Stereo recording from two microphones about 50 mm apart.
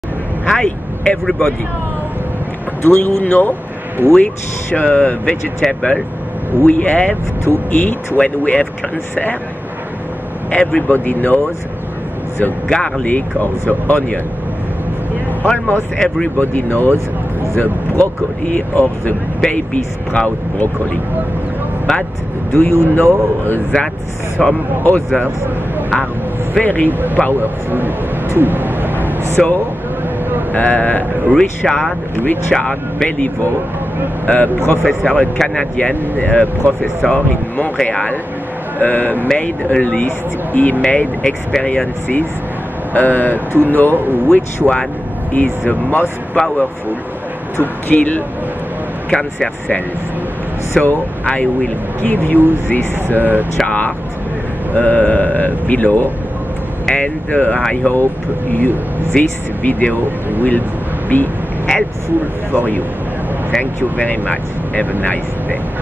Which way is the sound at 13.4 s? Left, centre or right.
Left.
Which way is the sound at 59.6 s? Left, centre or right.
Left.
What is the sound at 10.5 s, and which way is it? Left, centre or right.
Speech, left.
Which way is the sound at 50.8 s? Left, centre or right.
Centre.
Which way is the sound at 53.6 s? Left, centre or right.
Left.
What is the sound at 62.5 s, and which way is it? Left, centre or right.
Speech, left.